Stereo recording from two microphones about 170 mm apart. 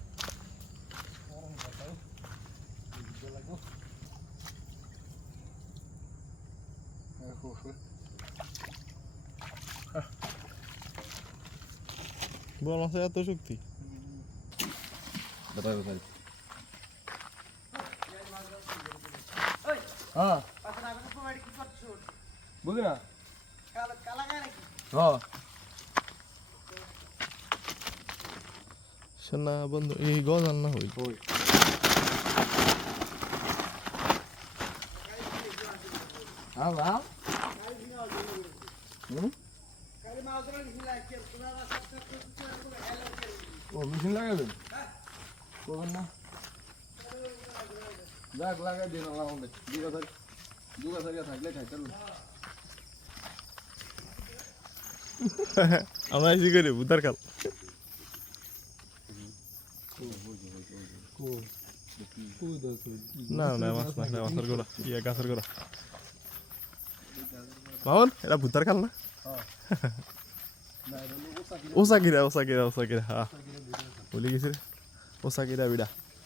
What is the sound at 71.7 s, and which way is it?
Speech, 20° left (ahead or behind).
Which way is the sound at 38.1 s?
10° right (ahead or behind).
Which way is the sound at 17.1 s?
10° left (ahead or behind).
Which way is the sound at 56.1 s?
35° left (ahead or behind).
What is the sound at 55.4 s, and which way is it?
Speech, 20° left (ahead or behind).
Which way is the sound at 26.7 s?
10° left (ahead or behind).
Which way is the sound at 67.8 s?
30° left (ahead or behind).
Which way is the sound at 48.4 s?
10° left (ahead or behind).